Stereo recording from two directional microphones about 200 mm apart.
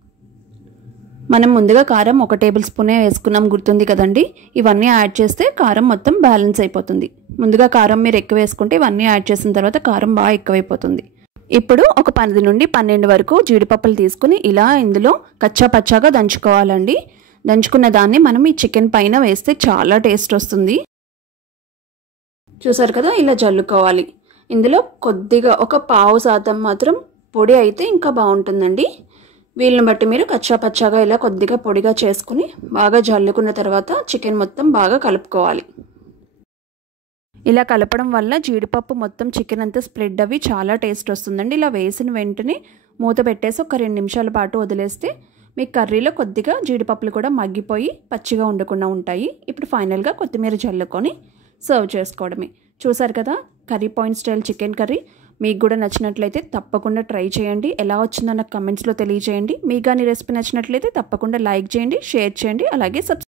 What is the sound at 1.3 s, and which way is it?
Speech, 30° right (ahead or behind).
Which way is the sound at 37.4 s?
50° right (ahead or behind).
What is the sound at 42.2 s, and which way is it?
A woman's voice, 40° right (ahead or behind).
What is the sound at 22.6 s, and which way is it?
A woman's voice, 30° right (ahead or behind).